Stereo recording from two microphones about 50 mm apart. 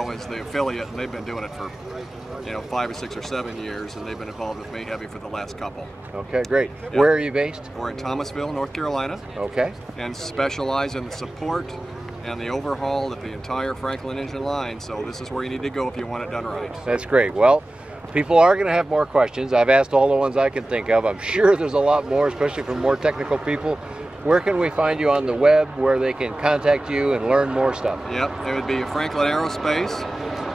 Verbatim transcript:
It's the affiliate, and they've been doing it for, you know, five or six or seven years, and they've been involved with May Heavy for the last couple. Okay, great. Yep. Where are you based? We're in Thomasville, North Carolina. Okay. And specialize in the support and the overhaul of the entire Franklin engine line, so this is where you need to go if you want it done right. That's great. Well, people are going to have more questions. I've asked all the ones I can think of. I'm sure there's a lot more, especially from more technical people. Where can we find you on the web where they can contact you and learn more stuff? Yep, it would be Franklin Aerospace.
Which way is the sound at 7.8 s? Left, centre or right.
Centre.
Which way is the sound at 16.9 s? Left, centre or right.
Right.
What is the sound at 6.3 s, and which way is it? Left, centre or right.
Speech, centre.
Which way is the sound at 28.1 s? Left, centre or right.
Centre.